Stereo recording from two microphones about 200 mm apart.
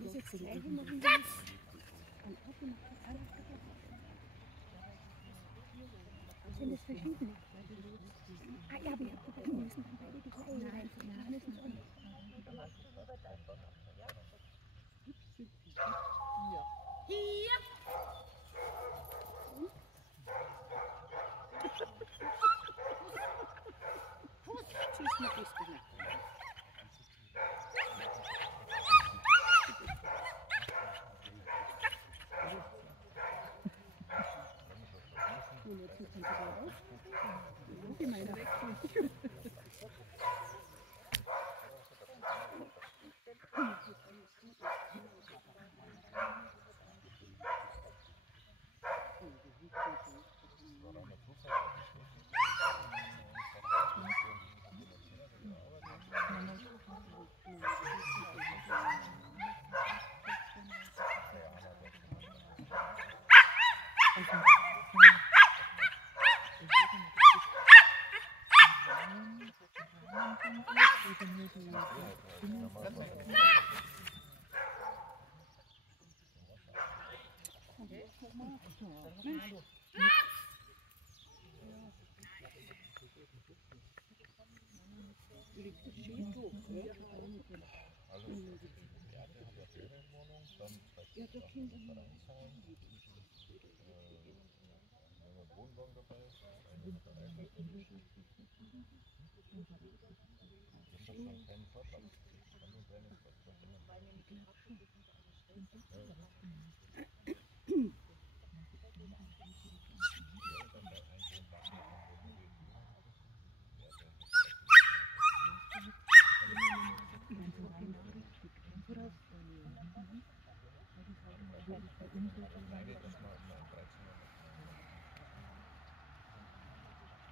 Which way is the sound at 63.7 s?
5° left (ahead or behind).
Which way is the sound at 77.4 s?
55° right (ahead or behind).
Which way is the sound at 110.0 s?
5° right (ahead or behind).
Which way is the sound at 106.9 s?
60° right (ahead or behind).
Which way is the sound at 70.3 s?
5° right (ahead or behind).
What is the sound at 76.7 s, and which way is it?
Dog, 35° left (ahead or behind).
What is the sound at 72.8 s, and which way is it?
Speech, 20° left (ahead or behind).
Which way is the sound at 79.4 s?
45° left (ahead or behind).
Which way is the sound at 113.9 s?
5° right (ahead or behind).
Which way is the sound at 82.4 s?
50° right (ahead or behind).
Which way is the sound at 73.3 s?
40° left (ahead or behind).